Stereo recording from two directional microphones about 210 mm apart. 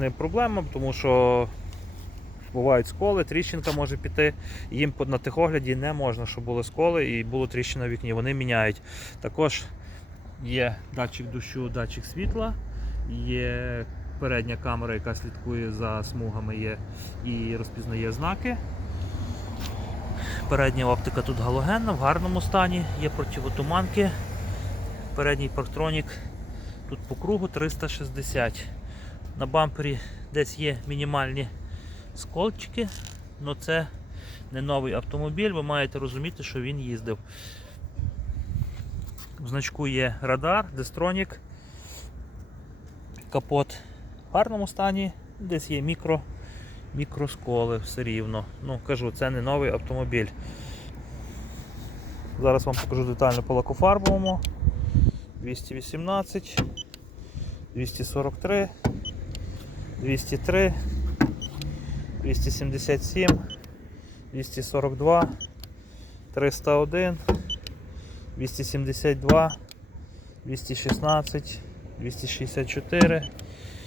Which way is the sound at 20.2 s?
Centre (ahead or behind).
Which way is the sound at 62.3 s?
35° left (ahead or behind).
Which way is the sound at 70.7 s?
15° left (ahead or behind).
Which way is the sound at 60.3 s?
5° left (ahead or behind).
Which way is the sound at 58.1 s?
10° left (ahead or behind).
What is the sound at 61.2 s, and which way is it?
Vehicle, 10° left (ahead or behind).